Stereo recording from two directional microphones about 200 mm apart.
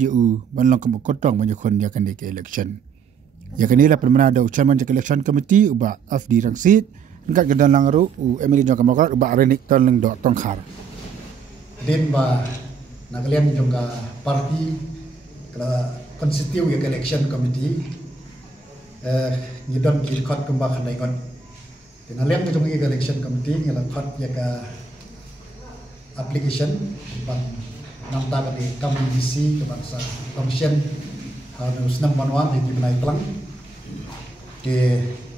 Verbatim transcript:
U banlang kemukotong menyokong dia akan ke election. Ya kan inilah permanada Chairman Election Committee uba F D Rangsit engkat gedan langru u Emily Jong Demokrat uba Renik Ton Leng Dok Tongkhar. Din ba nakalian juga parti kala konstitusi ya Election Committee eh gedan ilkot kembang kanai kon. Tinalian juga ya Election Committee ngala khot ya ka application bang namta ka di K B C ke bangsa Commission harus enam manual di Binai Pelang di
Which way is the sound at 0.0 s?
40° right (ahead or behind).